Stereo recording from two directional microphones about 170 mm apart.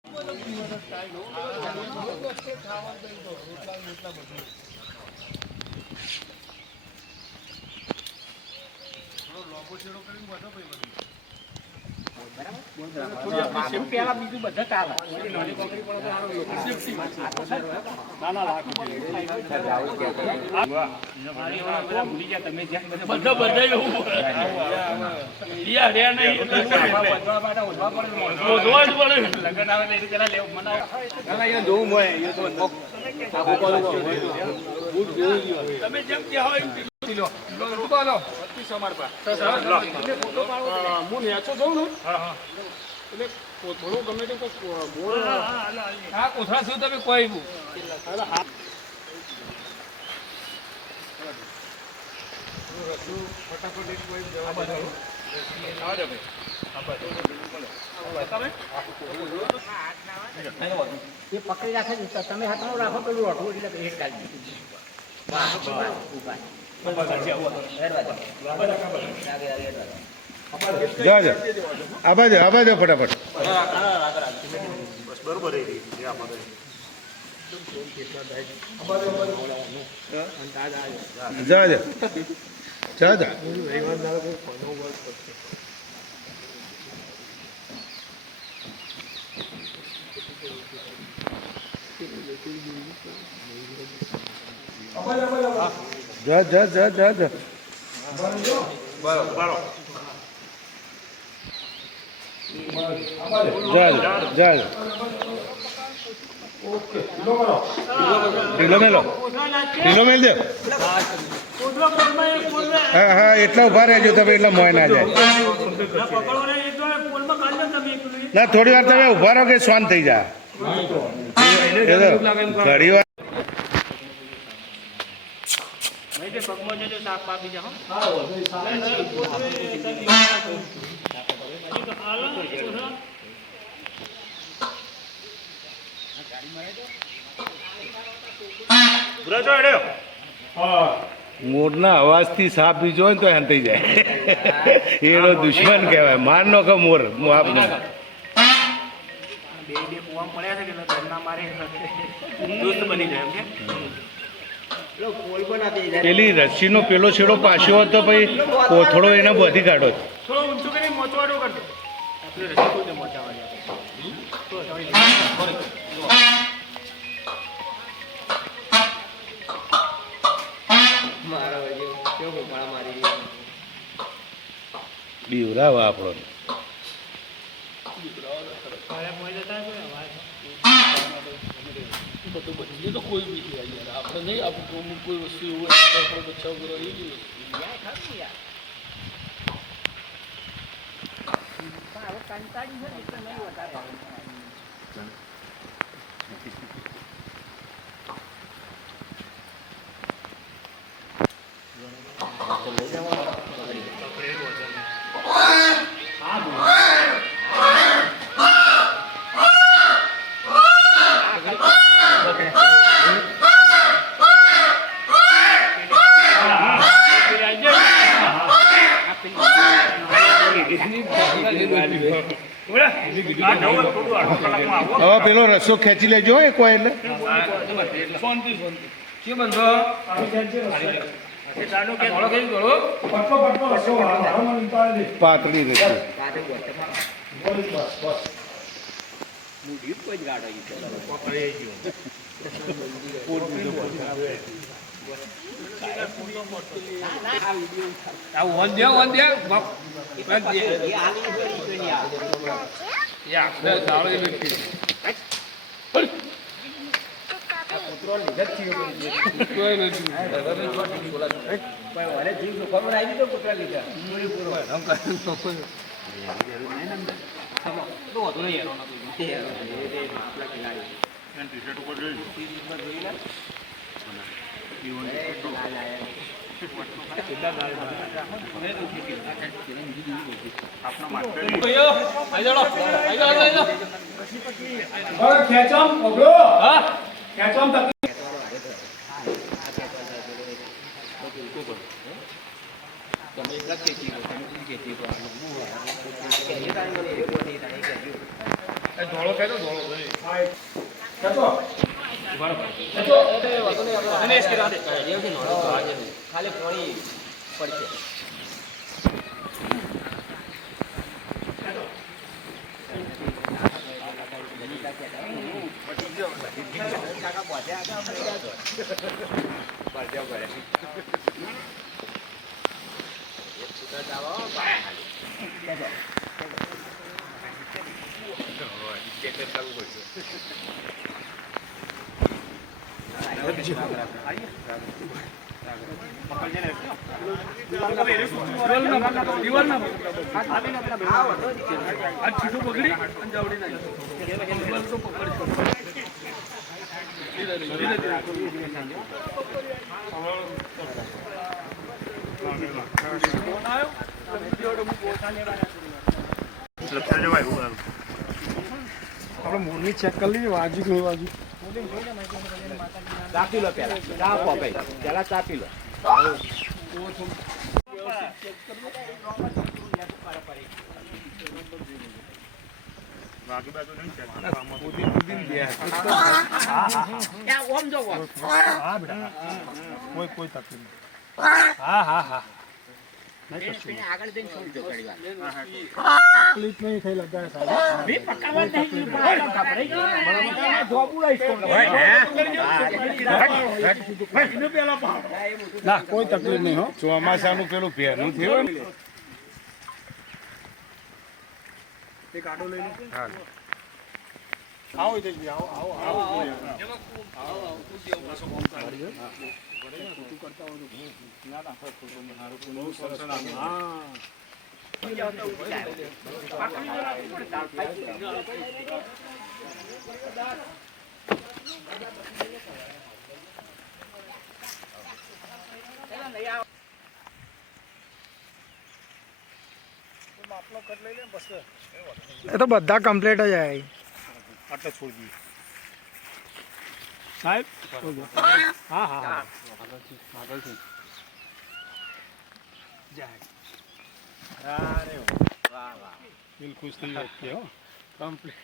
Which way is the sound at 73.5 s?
30° left (ahead or behind).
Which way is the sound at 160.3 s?
25° left (ahead or behind).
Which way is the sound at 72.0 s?
60° right (ahead or behind).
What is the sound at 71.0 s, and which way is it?
Speech, 45° right (ahead or behind).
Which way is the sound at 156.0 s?
35° right (ahead or behind).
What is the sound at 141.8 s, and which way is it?
A man's voice, 30° right (ahead or behind).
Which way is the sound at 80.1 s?
55° right (ahead or behind).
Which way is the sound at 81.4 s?
65° right (ahead or behind).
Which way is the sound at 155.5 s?
55° left (ahead or behind).